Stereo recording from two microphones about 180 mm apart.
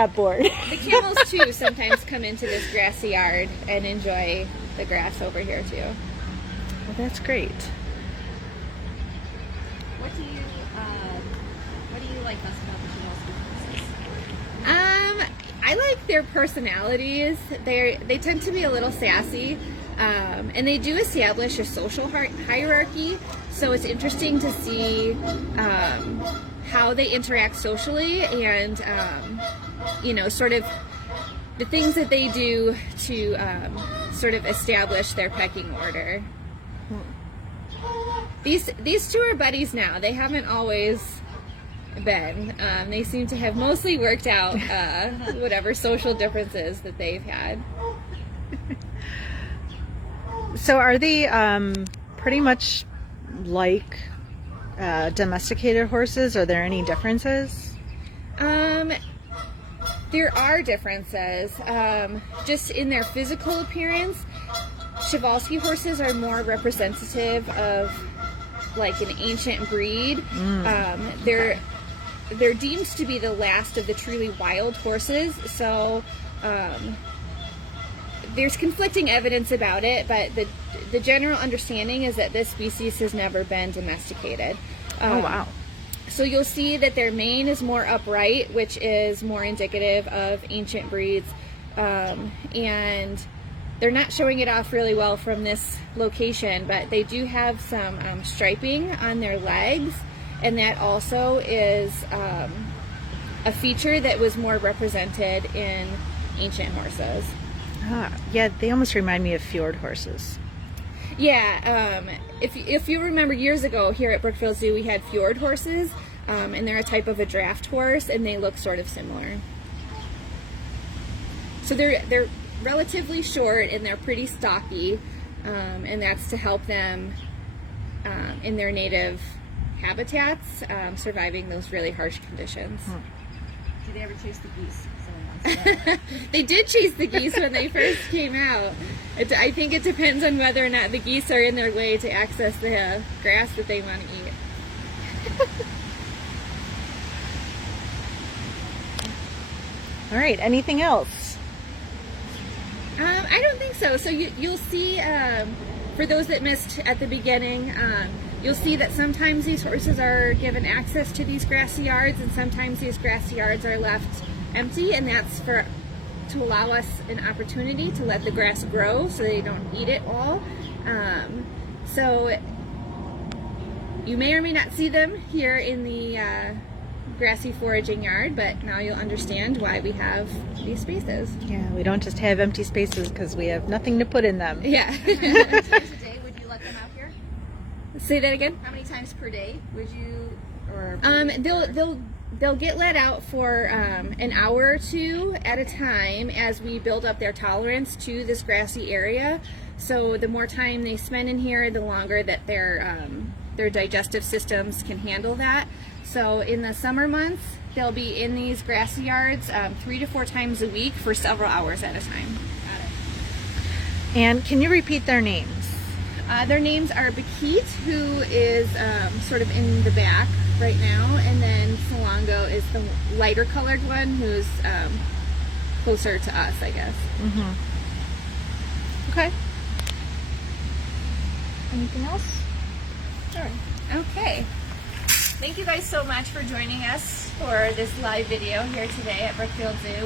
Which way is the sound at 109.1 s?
Centre (ahead or behind).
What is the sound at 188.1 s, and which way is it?
Speech, 65° right (ahead or behind).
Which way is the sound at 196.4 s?
65° right (ahead or behind).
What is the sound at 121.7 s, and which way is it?
A woman's voice, 65° right (ahead or behind).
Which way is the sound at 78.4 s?
55° right (ahead or behind).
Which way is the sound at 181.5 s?
Centre (ahead or behind).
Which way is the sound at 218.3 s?
70° right (ahead or behind).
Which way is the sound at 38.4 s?
60° right (ahead or behind).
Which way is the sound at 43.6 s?
55° right (ahead or behind).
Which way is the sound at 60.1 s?
55° right (ahead or behind).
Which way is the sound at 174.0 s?
70° right (ahead or behind).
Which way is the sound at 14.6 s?
60° right (ahead or behind).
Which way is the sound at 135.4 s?
70° right (ahead or behind).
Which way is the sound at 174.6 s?
70° right (ahead or behind).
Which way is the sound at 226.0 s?
70° right (ahead or behind).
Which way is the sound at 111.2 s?
60° right (ahead or behind).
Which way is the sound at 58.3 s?
60° right (ahead or behind).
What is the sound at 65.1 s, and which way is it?
A woman's voice, 55° right (ahead or behind).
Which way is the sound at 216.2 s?
60° right (ahead or behind).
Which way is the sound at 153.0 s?
70° right (ahead or behind).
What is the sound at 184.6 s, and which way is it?
Speech, 65° right (ahead or behind).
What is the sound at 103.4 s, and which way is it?
A woman's voice, 55° right (ahead or behind).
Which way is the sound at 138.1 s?
70° right (ahead or behind).